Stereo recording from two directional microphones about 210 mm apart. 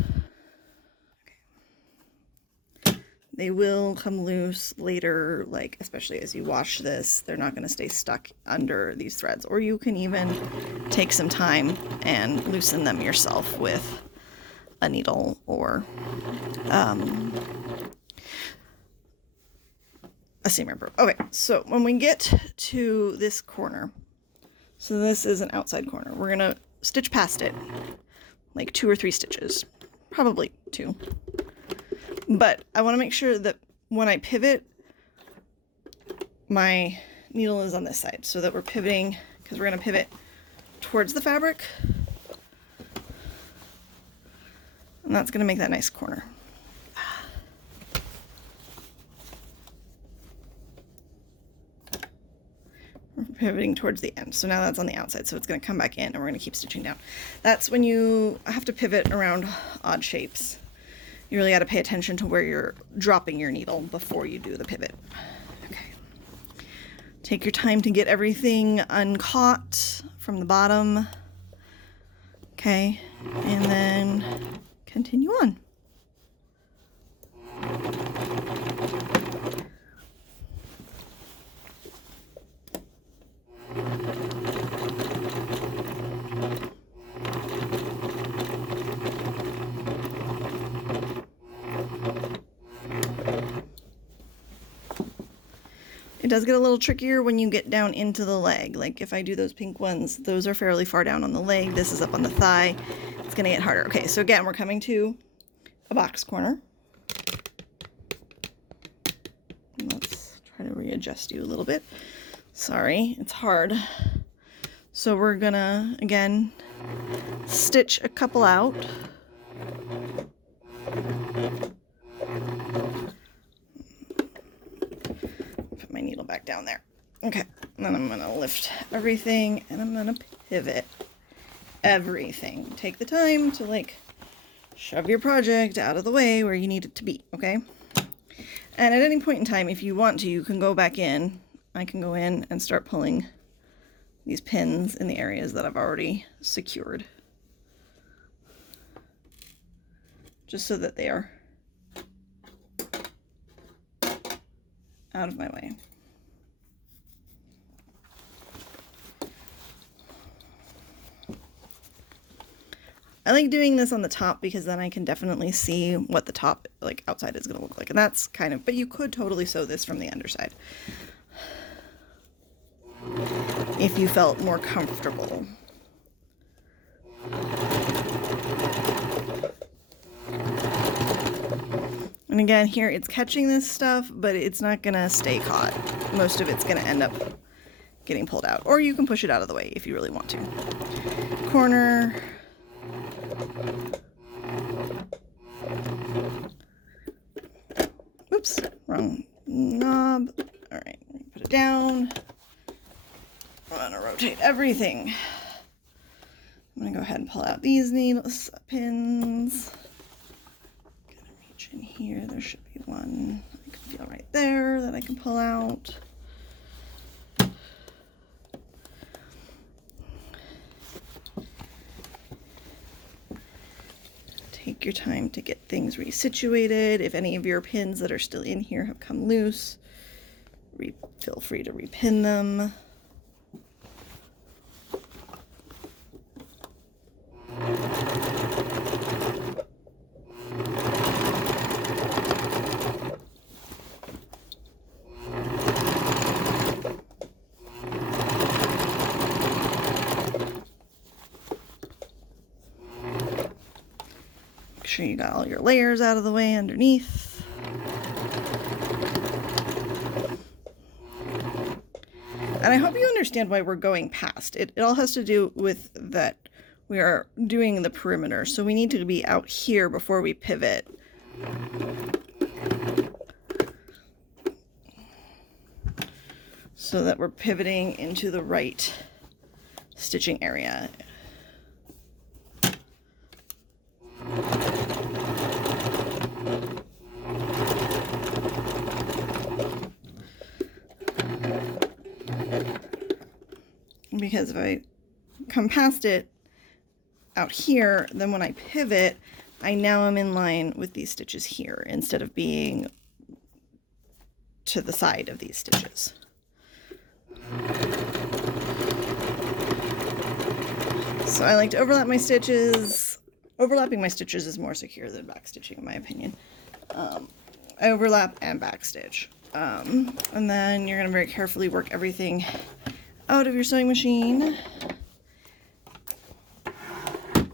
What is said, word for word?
Okay. They will come loose later, like especially as you wash this. They're not going to stay stuck under these threads. Or you can even take some time and loosen them yourself with a needle or um, a seam ripper. Okay, so when we get to this corner, so this is an outside corner, we're gonna stitch past it, like two or three stitches, probably two. But I wanna make sure that when I pivot, my needle is on this side, so that we're pivoting, because we're gonna pivot towards the fabric. And that's gonna make that nice corner. We're pivoting towards the end. So now that's on the outside, so it's gonna come back in and we're gonna keep stitching down. That's when you have to pivot around odd shapes. You really gotta pay attention to where you're dropping your needle before you do the pivot. Okay. Take your time to get everything uncaught from the bottom. Okay, and then continue on. It does get a little trickier when you get down into the leg. Like if I do those pink ones, those are fairly far down on the leg. This is up on the thigh. It's gonna get harder. Okay, so again, we're coming to a box corner. Let's try to readjust you a little bit. Sorry, it's hard. So we're gonna, again, stitch a couple out. Put my needle back down there. Okay, and then I'm gonna lift everything and I'm gonna pivot everything. Take the time to like shove your project out of the way where you need it to be, okay? And at any point in time, if you want to, you can go back in. I can go in and start pulling these pins in the areas that I've already secured, just so that they are out of my way. I like doing this on the top because then I can definitely see what the top, like outside, is going to look like. And that's kind of, but you could totally sew this from the underside if you felt more comfortable. And again, here it's catching this stuff, but it's not gonna stay caught. Most of it's gonna end up getting pulled out. Or you can push it out of the way if you really want to. Corner. Oops, wrong knob. All right, put it down. I'm gonna rotate everything. I'm gonna go ahead and pull out these needles, pins. In here, there should be one I can feel right there that I can pull out. Take your time to get things resituated. If any of your pins that are still in here have come loose, re feel free to repin them. Make sure you got all your layers out of the way underneath. And I hope you understand why we're going past. It, it all has to do with that we are doing the perimeter. So we need to be out here before we pivot. So that we're pivoting into the right stitching area. Because if I come past it out here, then when I pivot, I now am in line with these stitches here instead of being to the side of these stitches. So I like to overlap my stitches. Overlapping my stitches is more secure than back stitching, in my opinion. Um, I overlap and back stitch. Um, and then you're going to very carefully work everything out of your sewing machine.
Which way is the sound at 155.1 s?
50° left (ahead or behind).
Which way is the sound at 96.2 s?
50° left (ahead or behind).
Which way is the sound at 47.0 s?
55° left (ahead or behind).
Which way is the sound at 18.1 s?
50° left (ahead or behind).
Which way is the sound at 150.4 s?
45° left (ahead or behind).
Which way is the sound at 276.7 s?
40° left (ahead or behind).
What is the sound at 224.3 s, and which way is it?
Speech, 45° left (ahead or behind).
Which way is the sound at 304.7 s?
35° left (ahead or behind).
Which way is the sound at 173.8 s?
50° left (ahead or behind).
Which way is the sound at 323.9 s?
30° left (ahead or behind).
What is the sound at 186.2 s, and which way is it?
Speech, 45° left (ahead or behind).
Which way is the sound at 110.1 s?
15° left (ahead or behind).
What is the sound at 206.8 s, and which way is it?
Speech, 50° left (ahead or behind).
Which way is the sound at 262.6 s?
45° left (ahead or behind).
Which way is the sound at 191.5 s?
50° left (ahead or behind).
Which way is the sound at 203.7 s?
50° left (ahead or behind).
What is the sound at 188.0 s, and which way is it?
Speech, 50° left (ahead or behind).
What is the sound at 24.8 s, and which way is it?
Speech, 25° left (ahead or behind).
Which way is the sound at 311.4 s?
40° left (ahead or behind).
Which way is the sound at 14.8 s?
45° left (ahead or behind).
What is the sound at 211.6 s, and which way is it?
Speech, 50° left (ahead or behind).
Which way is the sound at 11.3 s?
45° left (ahead or behind).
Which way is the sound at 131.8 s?
40° left (ahead or behind).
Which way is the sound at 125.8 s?
40° left (ahead or behind).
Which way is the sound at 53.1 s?
35° left (ahead or behind).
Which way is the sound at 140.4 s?
50° left (ahead or behind).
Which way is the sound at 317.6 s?
50° left (ahead or behind).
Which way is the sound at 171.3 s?
45° left (ahead or behind).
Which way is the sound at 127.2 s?
40° left (ahead or behind).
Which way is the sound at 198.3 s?
50° left (ahead or behind).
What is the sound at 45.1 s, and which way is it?
Speech, 45° left (ahead or behind).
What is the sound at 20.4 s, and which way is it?
Speech, 40° left (ahead or behind).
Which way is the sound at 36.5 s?
40° left (ahead or behind).